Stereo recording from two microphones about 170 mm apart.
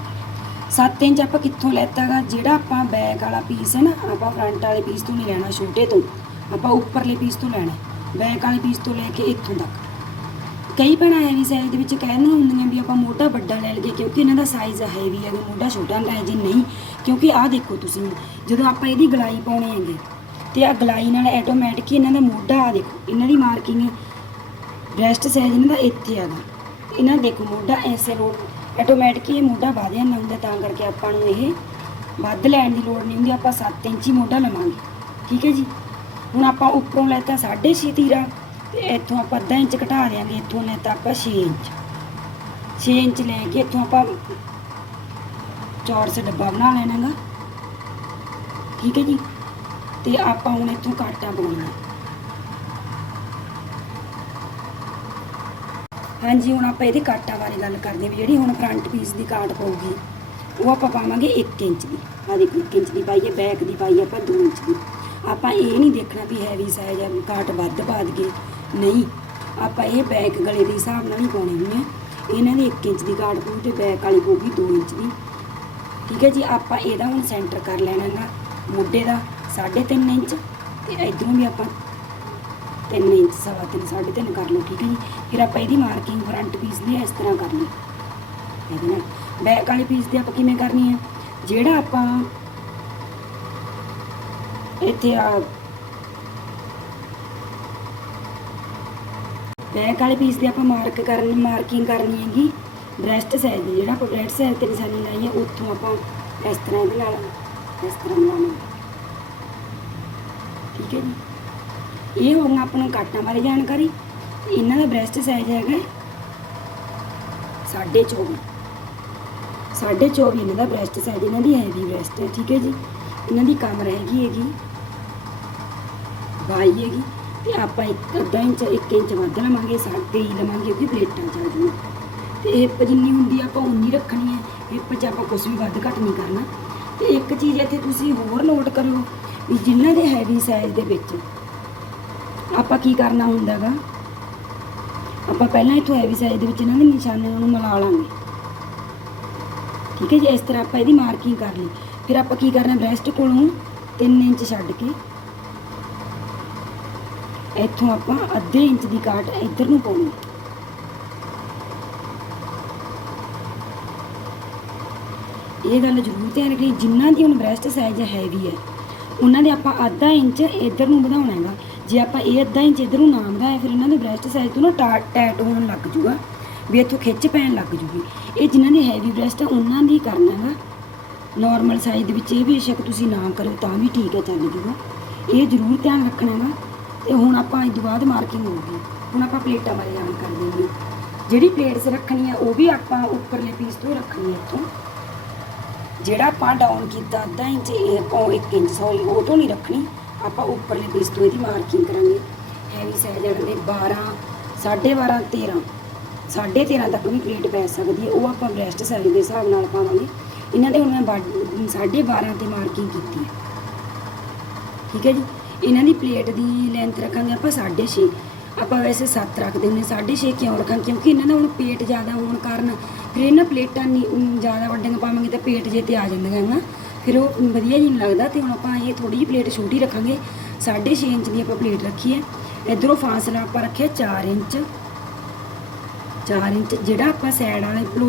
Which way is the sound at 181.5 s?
45° left (ahead or behind).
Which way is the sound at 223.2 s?
55° left (ahead or behind).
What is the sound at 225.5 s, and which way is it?
A woman's voice, 55° left (ahead or behind).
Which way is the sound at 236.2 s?
55° left (ahead or behind).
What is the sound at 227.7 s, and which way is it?
A woman's voice, 55° left (ahead or behind).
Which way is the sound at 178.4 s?
45° left (ahead or behind).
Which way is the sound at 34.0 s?
45° left (ahead or behind).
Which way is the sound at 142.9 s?
45° left (ahead or behind).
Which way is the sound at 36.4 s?
45° left (ahead or behind).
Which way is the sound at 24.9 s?
40° left (ahead or behind).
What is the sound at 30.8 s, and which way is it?
A woman's voice, 50° left (ahead or behind).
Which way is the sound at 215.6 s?
55° left (ahead or behind).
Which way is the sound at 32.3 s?
45° left (ahead or behind).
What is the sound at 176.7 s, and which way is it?
Speech, 60° left (ahead or behind).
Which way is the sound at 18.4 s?
50° left (ahead or behind).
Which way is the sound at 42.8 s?
45° left (ahead or behind).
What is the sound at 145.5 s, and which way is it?
A woman's voice, 45° left (ahead or behind).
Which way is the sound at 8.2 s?
35° left (ahead or behind).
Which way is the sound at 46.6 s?
35° left (ahead or behind).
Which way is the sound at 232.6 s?
55° left (ahead or behind).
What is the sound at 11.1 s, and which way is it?
A woman's voice, 35° left (ahead or behind).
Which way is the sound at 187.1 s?
40° left (ahead or behind).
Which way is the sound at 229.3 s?
55° left (ahead or behind).